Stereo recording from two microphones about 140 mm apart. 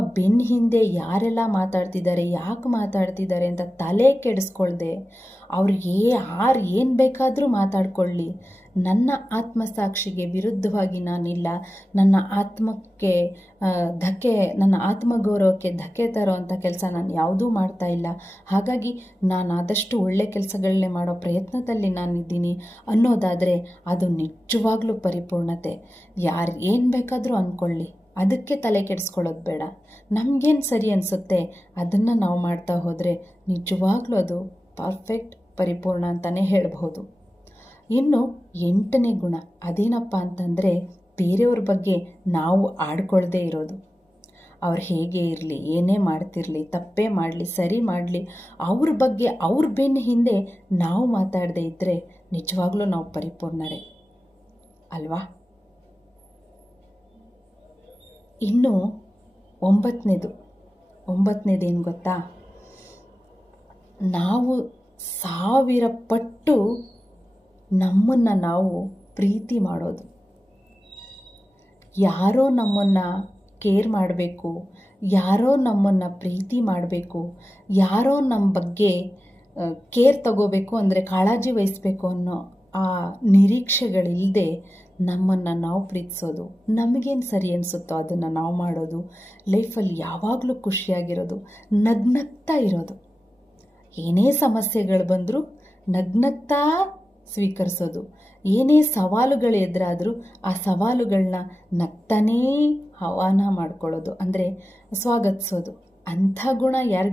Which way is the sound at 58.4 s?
15° left (ahead or behind).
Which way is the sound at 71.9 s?
15° left (ahead or behind).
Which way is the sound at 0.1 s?
15° left (ahead or behind).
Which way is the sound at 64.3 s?
15° left (ahead or behind).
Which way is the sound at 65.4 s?
15° left (ahead or behind).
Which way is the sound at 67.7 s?
15° left (ahead or behind).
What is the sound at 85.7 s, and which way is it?
A woman's voice, 15° left (ahead or behind).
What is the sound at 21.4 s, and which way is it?
A woman's voice, 15° left (ahead or behind).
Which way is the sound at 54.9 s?
15° left (ahead or behind).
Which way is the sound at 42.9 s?
15° left (ahead or behind).